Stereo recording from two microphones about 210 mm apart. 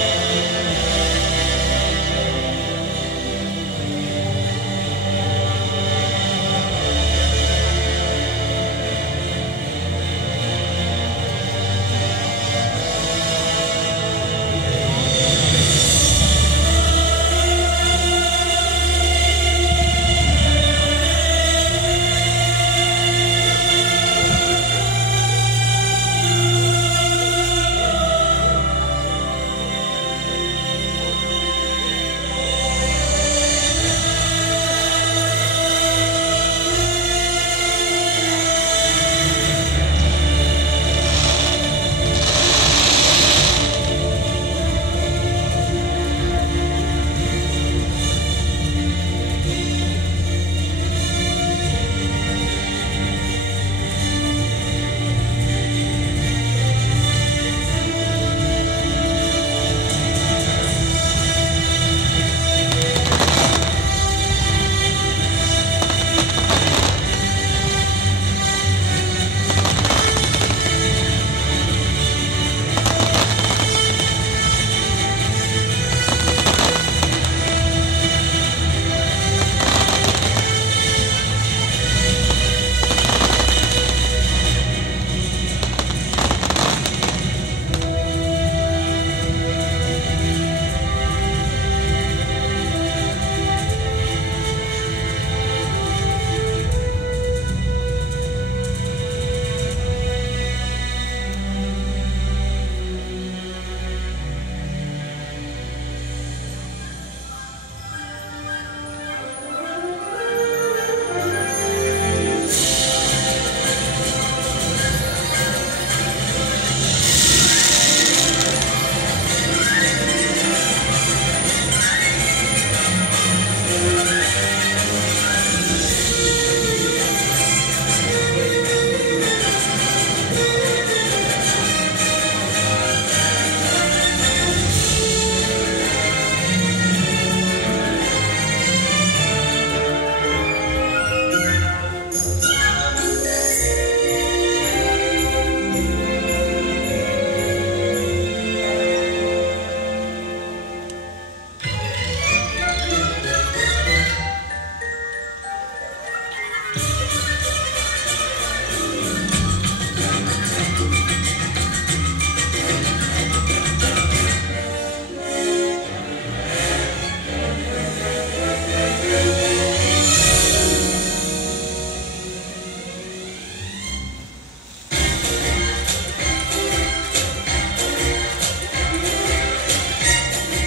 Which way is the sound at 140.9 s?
45° right (ahead or behind).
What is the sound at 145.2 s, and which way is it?
Music, 45° right (ahead or behind).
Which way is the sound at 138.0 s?
40° right (ahead or behind).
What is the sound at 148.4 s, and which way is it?
Music, 45° right (ahead or behind).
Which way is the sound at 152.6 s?
40° right (ahead or behind).